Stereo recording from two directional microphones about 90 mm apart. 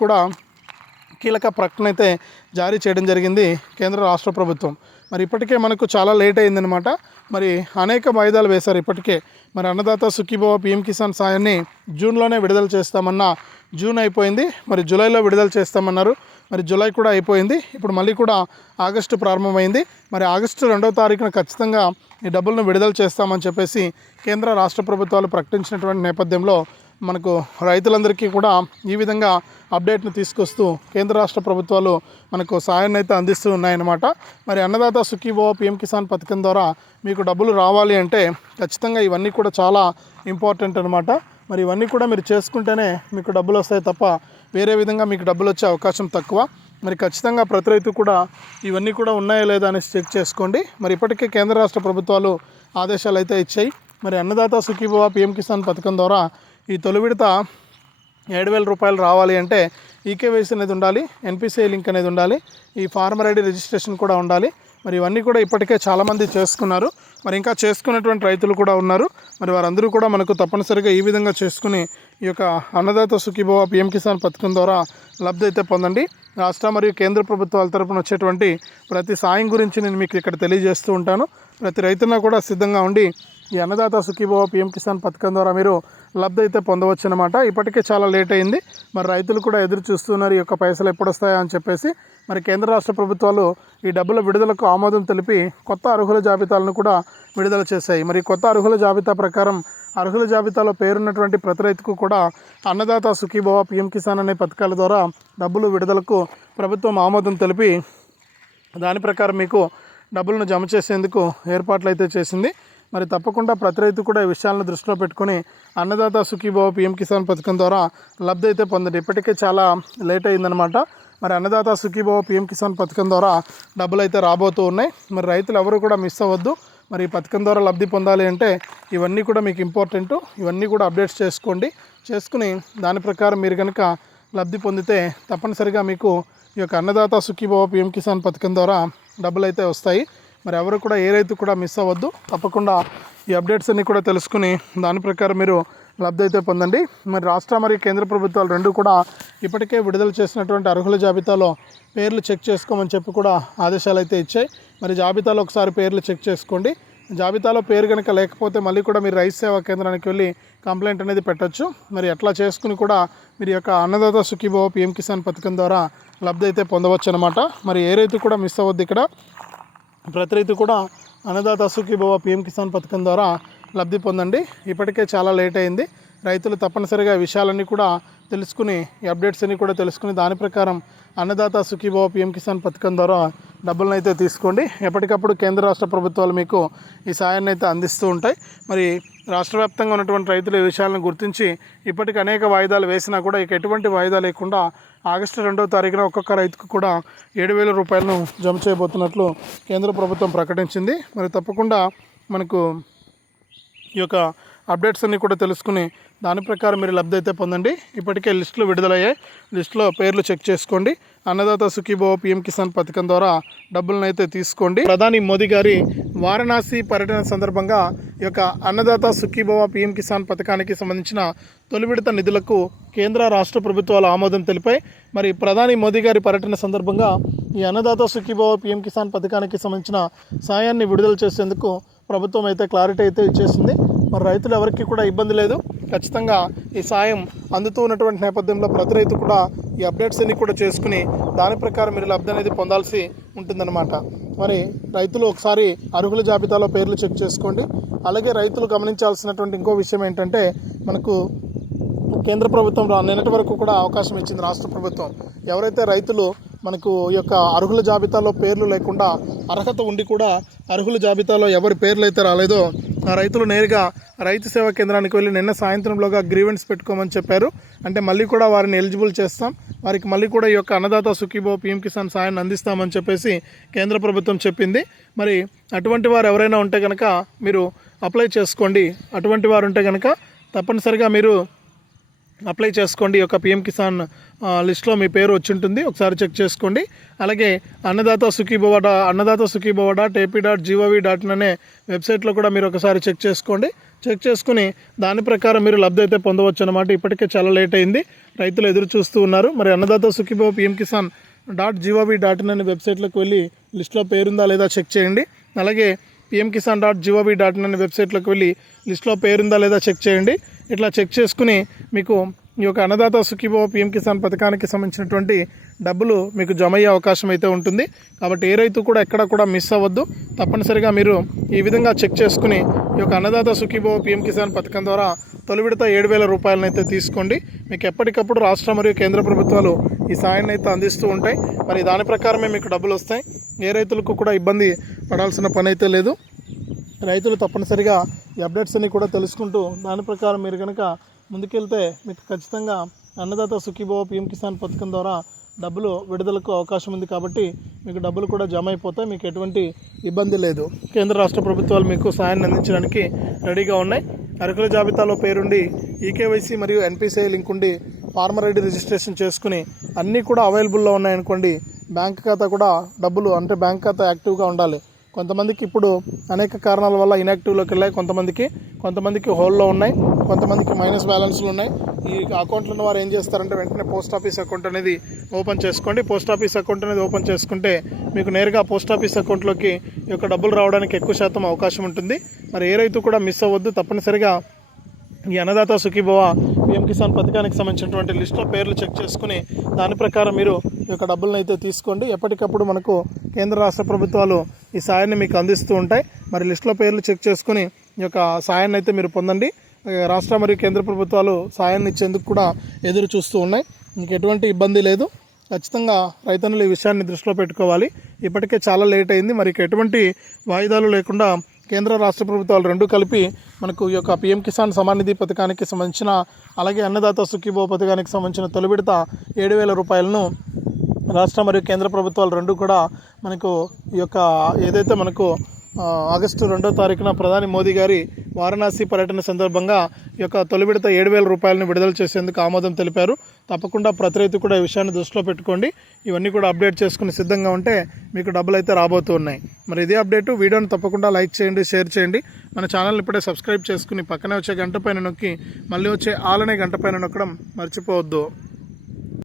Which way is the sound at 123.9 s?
5° left (ahead or behind).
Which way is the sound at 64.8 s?
55° left (ahead or behind).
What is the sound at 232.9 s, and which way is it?
Speech, 35° left (ahead or behind).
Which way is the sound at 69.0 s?
10° right (ahead or behind).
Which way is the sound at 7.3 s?
50° left (ahead or behind).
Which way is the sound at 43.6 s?
15° left (ahead or behind).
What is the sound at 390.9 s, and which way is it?
Speech, 55° right (ahead or behind).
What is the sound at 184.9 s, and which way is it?
Speech, 45° right (ahead or behind).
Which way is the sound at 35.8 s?
15° left (ahead or behind).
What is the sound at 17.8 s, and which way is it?
Speech, 15° left (ahead or behind).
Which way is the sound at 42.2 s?
20° left (ahead or behind).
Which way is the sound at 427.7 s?
25° right (ahead or behind).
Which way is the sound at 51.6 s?
5° left (ahead or behind).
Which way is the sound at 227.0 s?
90° left.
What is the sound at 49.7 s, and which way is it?
Speech, 25° left (ahead or behind).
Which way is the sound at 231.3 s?
50° left (ahead or behind).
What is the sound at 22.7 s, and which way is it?
Speech, 15° left (ahead or behind).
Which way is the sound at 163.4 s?
45° left (ahead or behind).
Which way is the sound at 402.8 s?
90° right.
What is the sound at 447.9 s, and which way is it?
Speech, 15° right (ahead or behind).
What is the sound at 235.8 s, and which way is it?
Speech, 15° right (ahead or behind).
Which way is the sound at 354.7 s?
30° right (ahead or behind).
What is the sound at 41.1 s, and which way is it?
Speech, 55° left (ahead or behind).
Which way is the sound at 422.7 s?
5° left (ahead or behind).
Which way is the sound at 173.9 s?
45° left (ahead or behind).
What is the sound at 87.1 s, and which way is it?
Speech, 30° right (ahead or behind).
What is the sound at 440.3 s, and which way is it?
Speech, 50° right (ahead or behind).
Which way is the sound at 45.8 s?
40° left (ahead or behind).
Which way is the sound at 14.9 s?
60° left (ahead or behind).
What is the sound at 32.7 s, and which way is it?
Speech, 35° left (ahead or behind).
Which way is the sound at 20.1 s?
45° left (ahead or behind).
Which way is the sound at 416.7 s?
5° left (ahead or behind).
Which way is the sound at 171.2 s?
20° left (ahead or behind).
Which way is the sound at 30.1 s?
60° left (ahead or behind).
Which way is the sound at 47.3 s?
35° left (ahead or behind).